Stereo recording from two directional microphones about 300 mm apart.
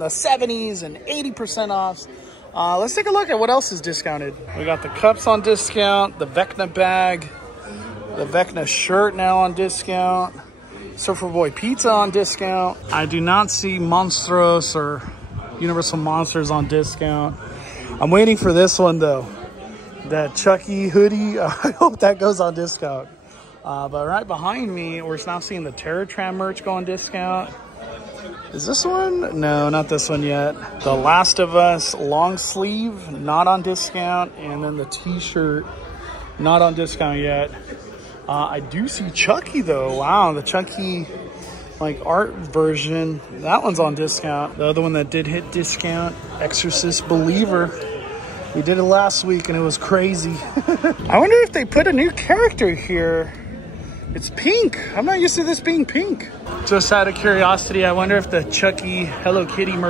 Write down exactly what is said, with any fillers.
the seventies and eighty percent offs. Uh, let's take a look at what else is discounted. We got the cups on discount, the Vecna bag, the Vecna shirt now on discount, Surfer Boy pizza on discount. I do not see Monstros or Universal Monsters on discount. I'm waiting for this one though, that Chucky hoodie. I hope that goes on discount. Uh, but right behind me, we're now seeing the Terror Tram merch go on discount. Is this one? No, not this one yet. The Last of Us long sleeve, not on discount. And then the t-shirt, not on discount yet. Uh, I do see Chucky though. Wow, the Chucky like art version, that one's on discount. The other one that did hit discount, Exorcist Believer. We did it last week and it was crazy. I wonder if they put a new character here. It's pink. I'm not used to this being pink. Just out of curiosity, I wonder if the Chucky Hello Kitty merch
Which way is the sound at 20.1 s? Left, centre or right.
Centre.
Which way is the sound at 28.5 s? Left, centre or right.
Centre.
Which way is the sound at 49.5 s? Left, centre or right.
Centre.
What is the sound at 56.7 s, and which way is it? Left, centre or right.
A man's voice, centre.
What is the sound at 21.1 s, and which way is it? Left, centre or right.
Speech, left.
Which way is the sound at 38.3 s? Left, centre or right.
Centre.